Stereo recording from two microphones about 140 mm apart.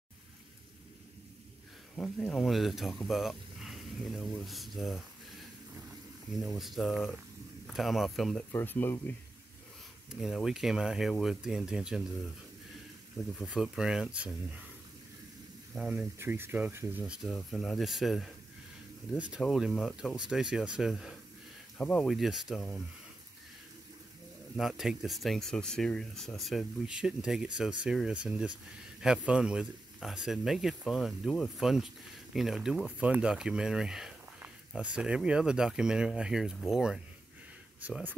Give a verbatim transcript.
One thing I wanted to talk about, you know, was the, you know, was the time I filmed that first movie. You know, we came out here with the intentions of looking for footprints and finding tree structures and stuff. And I just said, I just told him, I told Stacy, I said, how about we just um, not take this thing so serious? I said, we shouldn't take it so serious and just have fun with it. I said, make it fun. Do a fun, you know, do a fun documentary. I said, every other documentary I hear is boring. So that's what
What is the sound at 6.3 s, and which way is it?
Speech, centre (ahead or behind).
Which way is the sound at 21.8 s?
10° left (ahead or behind).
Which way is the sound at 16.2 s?
15° right (ahead or behind).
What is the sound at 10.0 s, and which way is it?
Speech, centre (ahead or behind).